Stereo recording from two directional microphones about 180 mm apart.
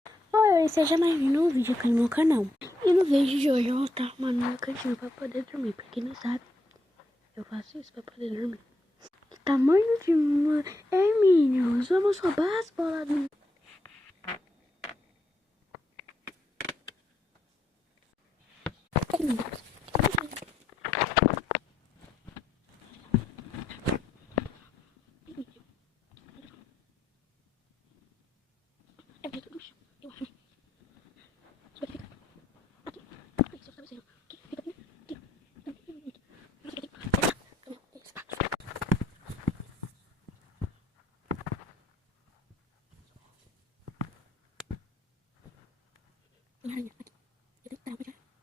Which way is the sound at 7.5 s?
Centre (ahead or behind).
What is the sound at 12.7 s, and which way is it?
Speech, 5° right (ahead or behind).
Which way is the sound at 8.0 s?
25° right (ahead or behind).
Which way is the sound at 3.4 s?
30° right (ahead or behind).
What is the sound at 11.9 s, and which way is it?
Speech, 20° right (ahead or behind).